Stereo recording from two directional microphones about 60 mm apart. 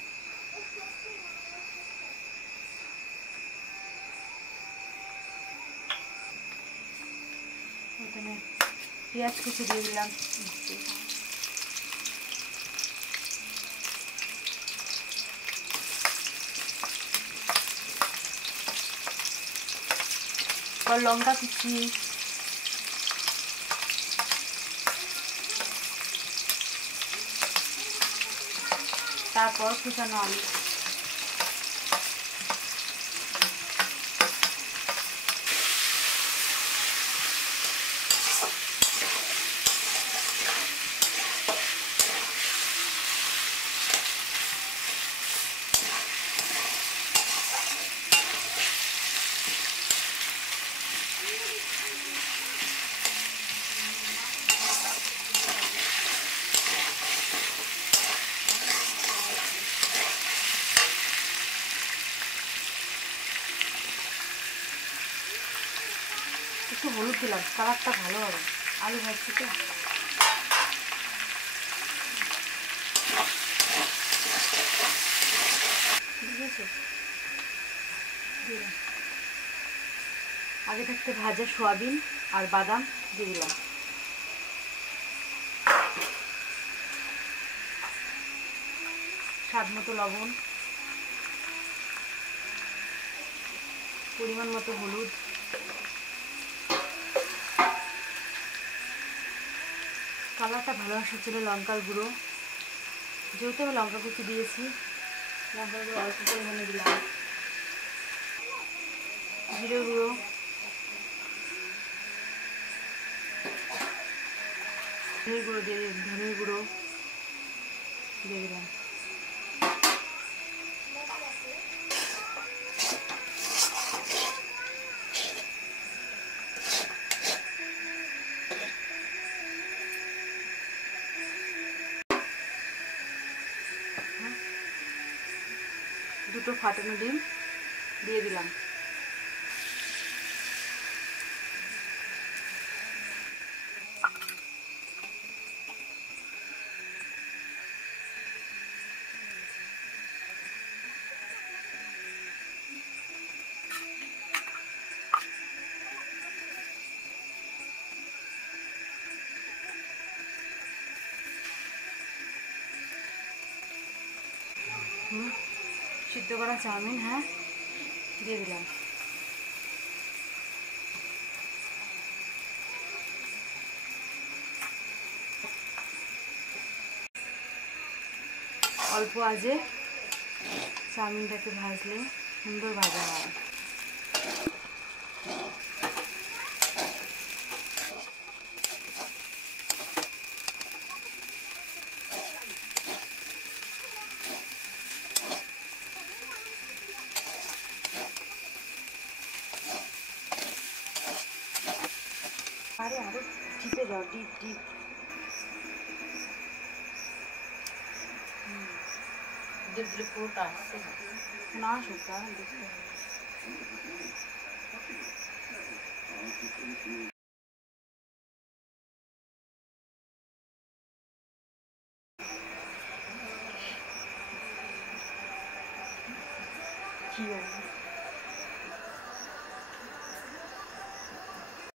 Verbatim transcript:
প্রথমে পেঁয়াজ কুচি দিয়ে দিলাম, লঙ্কা কুচি, তারপর কুচানো আলু, একটু হলুদ দিলাম, কালারটা ভালো হবে, আলু ভাজছি তো। আগে থাকতে ভাজা সোয়াবিন আর বাদাম দিয়ে দিলাম। স্বাদ মতো লবণ, পরিমাণ মতো হলুদ, কালারটা ভালো আসার জন্য লঙ্কার গুঁড়ো, যেহেতু আমি লঙ্কা কুচি দিয়েছি লঙ্কার গুঁড়ো অল্প পরিমাণে দিলাম, জিরে গুঁড়ো, ধনের গুঁড়ো দিয়ে ধনের গুঁড়ো দিয়ে দিলাম, দুটো ফাটানো ডিম দিয়ে দিলাম, সিদ্ধ করা চাউমিন হ্যাঁ দিয়ে দিলাম, অল্প আজে চাউমিনটাকে ভাজলে সুন্দর ভাজা হয়। আরে আরো টিপে যাও, টিপ টিপ ডিপলি ফুট আসছে না শুকা দেখতে কি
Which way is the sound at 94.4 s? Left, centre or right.
Right.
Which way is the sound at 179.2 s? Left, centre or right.
Right.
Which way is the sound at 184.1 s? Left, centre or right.
Centre.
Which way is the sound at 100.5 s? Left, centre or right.
Right.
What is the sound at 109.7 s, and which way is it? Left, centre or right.
Speech, right.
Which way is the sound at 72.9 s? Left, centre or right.
Centre.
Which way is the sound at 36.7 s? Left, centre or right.
Centre.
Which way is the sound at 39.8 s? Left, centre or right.
Centre.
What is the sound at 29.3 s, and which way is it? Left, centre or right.
Frying, right.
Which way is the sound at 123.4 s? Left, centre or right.
Centre.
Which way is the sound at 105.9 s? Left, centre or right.
Centre.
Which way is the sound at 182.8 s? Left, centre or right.
Centre.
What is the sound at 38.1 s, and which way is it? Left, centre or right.
Stir, centre.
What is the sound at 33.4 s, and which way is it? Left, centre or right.
Stir, centre.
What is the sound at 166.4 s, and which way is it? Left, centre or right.
Speech, right.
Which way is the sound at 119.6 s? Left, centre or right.
Right.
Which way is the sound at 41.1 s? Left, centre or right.
Centre.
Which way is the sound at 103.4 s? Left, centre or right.
Right.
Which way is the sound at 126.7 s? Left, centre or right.
Centre.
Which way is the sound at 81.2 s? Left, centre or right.
Right.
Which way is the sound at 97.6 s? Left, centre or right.
Right.